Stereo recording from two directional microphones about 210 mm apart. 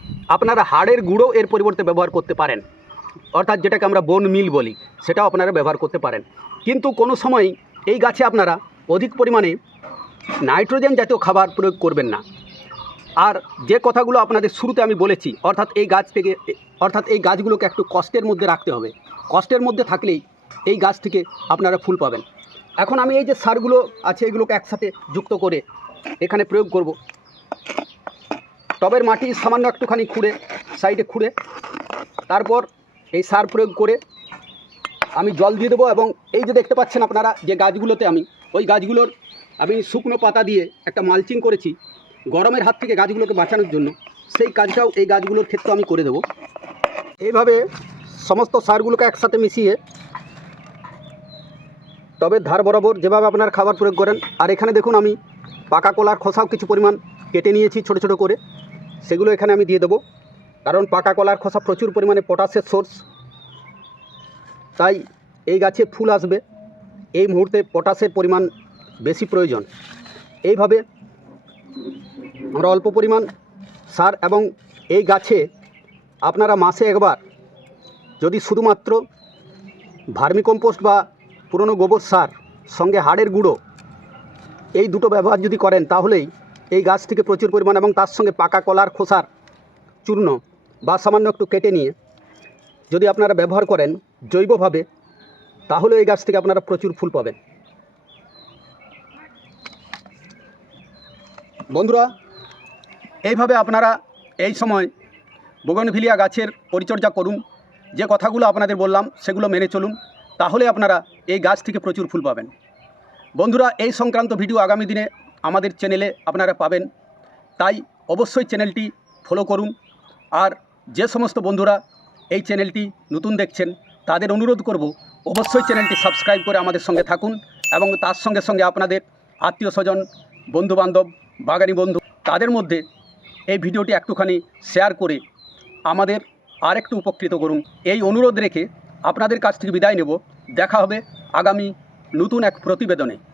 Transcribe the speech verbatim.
আপনারা হাড়ের গুঁড়ো এর পরিবর্তে ব্যবহার করতে পারেন, অর্থাৎ যেটাকে আমরা বোন মিল বলি, সেটাও আপনারা ব্যবহার করতে পারেন। কিন্তু কোনো সময় এই গাছে আপনারা অধিক পরিমাণে নাইট্রোজেন জাতীয় খাবার প্রয়োগ করবেন না। আর যে কথাগুলো আপনাদের শুরুতে আমি বলেছি, অর্থাৎ এই গাছ থেকে অর্থাৎ এই গাছগুলোকে একটু কষ্টের মধ্যে রাখতে হবে। কষ্টের মধ্যে থাকলেই এই গাছ থেকে আপনারা ফুল পাবেন। এখন আমি এই যে সারগুলো আছে এগুলোকে একসাথে যুক্ত করে এখানে প্রয়োগ করব। টবের মাটি সামান্য একটুখানি খুঁড়ে সাইডে খুঁড়ে তারপর এই সার প্রয়োগ করে আমি জল দিয়ে দেবো। এবং এই যে দেখতে পাচ্ছেন আপনারা যে গাছগুলোতে আমি ওই গাছগুলোর আমি শুকনো পাতা দিয়ে একটা মালচিং করেছি গরমের হাত থেকে গাছগুলোকে বাঁচানোর জন্য, সেই কাজটাও এই গাছগুলোর ক্ষেত্রে আমি করে দেব। এইভাবে সমস্ত সারগুলোকে একসাথে মিশিয়ে টবের ধার বরাবর যেভাবে আপনার খাবার প্রয়োগ করেন। আর এখানে দেখুন আমি পাকা কলার খোসাও কিছু পরিমাণ কেটে নিয়েছি ছোট ছোট করে, সেগুলো এখানে আমি দিয়ে দেবো। কারণ পাকা কলার খোসা প্রচুর পরিমাণে পটাশের সোর্স, তাই এই গাছে ফুল আসবে এই মুহূর্তে পটাশের পরিমাণ বেশি প্রয়োজন। এইভাবে আমরা অল্প পরিমাণ সার এবং এই গাছে আপনারা মাসে একবার যদি শুধুমাত্র ভার্মিকম্পোস্ট বা পুরনো গোবর সার সঙ্গে হাড়ের গুঁড়ো এই দুটো ব্যবহার যদি করেন তাহলেই এই গাছ থেকে প্রচুর পরিমাণ এবং তার সঙ্গে পাকা কলার খোসার চূর্ণ বা সামান্য একটু কেটে নিয়ে যদি আপনারা ব্যবহার করেন জৈবভাবে, তাহলে এই গাছ থেকে আপনারা প্রচুর ফুল পাবেন। বন্ধুরা, এইভাবে আপনারা এই সময় বোগনভিলিয়া গাছের পরিচর্যা করুন। যে কথাগুলো আপনাদের বললাম সেগুলো মেনে চলুন, তাহলে আপনারা এই গাছ থেকে প্রচুর ফুল পাবেন। বন্ধুরা, এই সংক্রান্ত ভিডিও আগামী দিনে আমাদের চ্যানেলে আপনারা পাবেন, তাই অবশ্যই চ্যানেলটি ফলো করুন। আর যে সমস্ত বন্ধুরা এই চ্যানেলটি নতুন দেখছেন তাদের অনুরোধ করব অবশ্যই চ্যানেলটি সাবস্ক্রাইব করে আমাদের সঙ্গে থাকুন এবং তার সঙ্গে সঙ্গে আপনাদের আত্মীয় স্বজন, বন্ধুবান্ধব, বাগানি বন্ধু তাদের মধ্যে এই ভিডিওটি একটুখানি শেয়ার করে আমাদের আরেকটু উপকৃত করুন। এই অনুরোধ রেখে আপনাদের কাছ থেকে বিদায় নেব। দেখা হবে আগামী নতুন এক প্রতিবেদনে।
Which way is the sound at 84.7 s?
15° right (ahead or behind).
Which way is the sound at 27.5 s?
Centre (ahead or behind).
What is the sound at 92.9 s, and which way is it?
Speech, 15° right (ahead or behind).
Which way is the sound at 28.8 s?
5° right (ahead or behind).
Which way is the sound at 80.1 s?
15° right (ahead or behind).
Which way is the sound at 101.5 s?
25° right (ahead or behind).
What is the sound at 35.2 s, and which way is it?
A man's voice, 15° right (ahead or behind).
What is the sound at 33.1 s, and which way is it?
Speech, 5° right (ahead or behind).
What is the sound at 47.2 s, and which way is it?
Speech, 15° right (ahead or behind).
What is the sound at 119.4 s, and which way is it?
Speech, centre (ahead or behind).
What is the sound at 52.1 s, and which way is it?
A man's voice, 15° right (ahead or behind).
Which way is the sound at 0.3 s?
5° right (ahead or behind).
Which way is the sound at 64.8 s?
15° right (ahead or behind).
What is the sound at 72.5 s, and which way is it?
Speech, 15° right (ahead or behind).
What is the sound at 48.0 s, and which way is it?
Speech, 20° right (ahead or behind).